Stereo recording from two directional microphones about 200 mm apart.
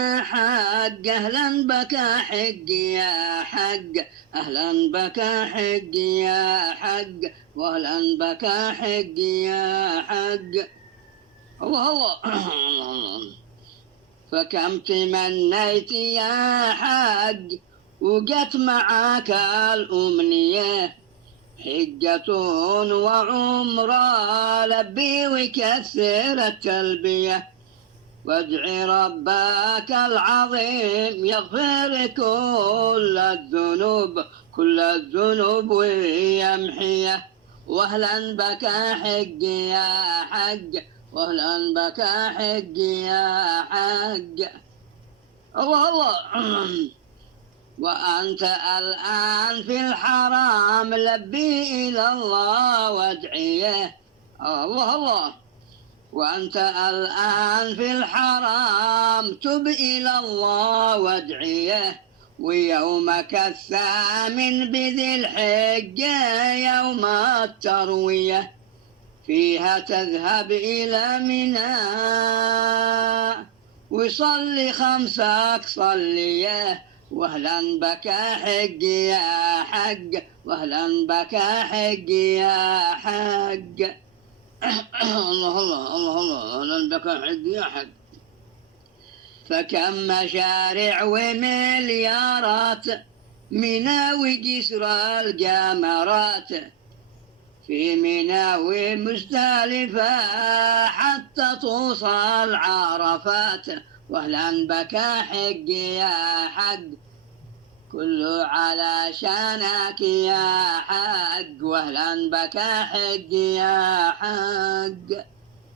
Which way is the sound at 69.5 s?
50° right (ahead or behind).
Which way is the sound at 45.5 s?
50° right (ahead or behind).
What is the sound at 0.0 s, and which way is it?
Speech, 45° right (ahead or behind).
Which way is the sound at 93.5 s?
50° right (ahead or behind).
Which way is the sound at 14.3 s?
50° right (ahead or behind).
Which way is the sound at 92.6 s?
50° right (ahead or behind).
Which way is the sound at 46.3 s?
50° right (ahead or behind).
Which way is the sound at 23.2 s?
50° right (ahead or behind).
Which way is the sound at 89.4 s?
50° right (ahead or behind).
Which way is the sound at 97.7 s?
50° right (ahead or behind).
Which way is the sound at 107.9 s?
50° right (ahead or behind).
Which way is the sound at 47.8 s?
50° right (ahead or behind).